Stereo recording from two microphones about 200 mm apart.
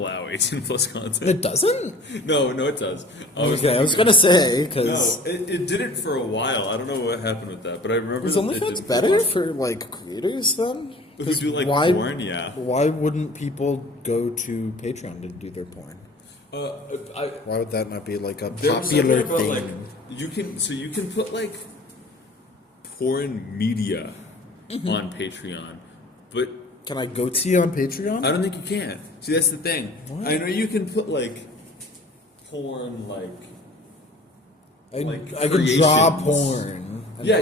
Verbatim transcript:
allow eighteen plus content. It doesn't? No, no, it does. I was okay, I was gonna say because no, it, it did it for a while. I don't know what happened with that, but I remember. Is OnlyFans better for like creators then? Who do like why, porn? Yeah. Why wouldn't people go to Patreon to do their porn? Uh, I, why would that not be like a popular about, thing? Like, you can so you can put like porn media mm-hmm. on Patreon, but. Can I go to you on Patreon? I don't think you can. See, that's the thing. What? I know you can put, like, porn, like... I, like I could draw porn.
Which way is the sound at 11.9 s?
65° left (ahead or behind).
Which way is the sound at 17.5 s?
55° left (ahead or behind).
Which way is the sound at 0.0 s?
65° left (ahead or behind).